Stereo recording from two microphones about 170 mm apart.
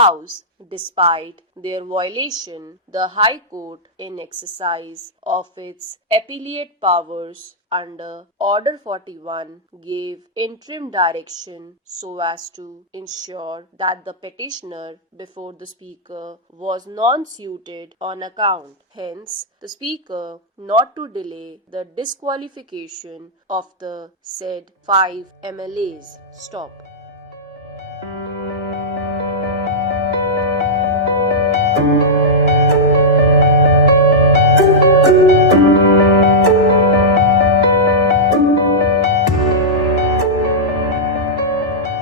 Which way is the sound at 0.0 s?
25° right (ahead or behind).